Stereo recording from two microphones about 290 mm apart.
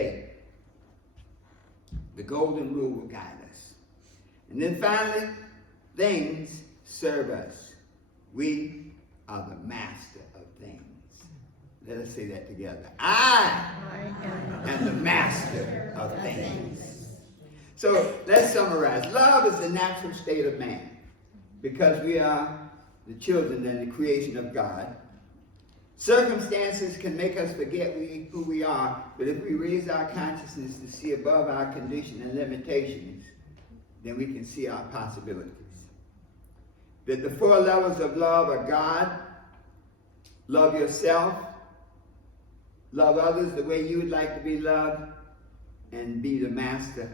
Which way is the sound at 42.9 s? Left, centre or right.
Centre.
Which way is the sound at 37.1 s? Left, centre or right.
Centre.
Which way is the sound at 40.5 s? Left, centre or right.
Centre.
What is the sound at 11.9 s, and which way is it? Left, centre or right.
A man's voice, centre.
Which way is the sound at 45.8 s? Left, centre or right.
Centre.